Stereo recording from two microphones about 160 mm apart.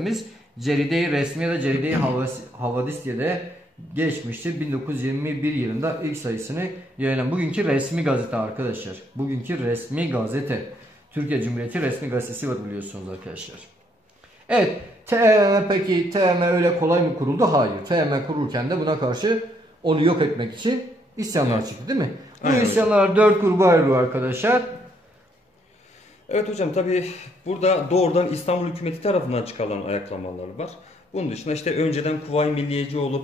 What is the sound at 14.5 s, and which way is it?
A man's voice, 5° right (ahead or behind).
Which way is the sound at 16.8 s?
20° right (ahead or behind).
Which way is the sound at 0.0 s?
Centre (ahead or behind).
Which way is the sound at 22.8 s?
10° right (ahead or behind).